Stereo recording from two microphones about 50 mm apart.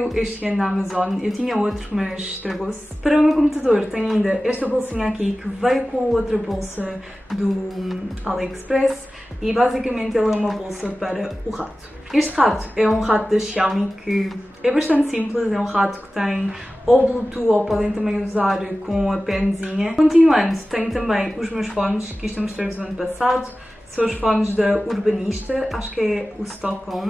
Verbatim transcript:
Este que é da Amazon, eu tinha outro mas estragou-se. Para o meu computador tenho ainda esta bolsinha aqui que veio com a outra bolsa do AliExpress e basicamente ele é uma bolsa para o rato. Este rato é um rato da Xiaomi que é bastante simples, é um rato que tem ou Bluetooth ou podem também usar com a penzinha. Continuando, tenho também os meus fones, que isto eu mostrei-vos no ano passado. São os fones da Urbanista, acho que é o Stockholm.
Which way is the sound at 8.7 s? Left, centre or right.
Centre.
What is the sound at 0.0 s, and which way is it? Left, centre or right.
A woman's voice, centre.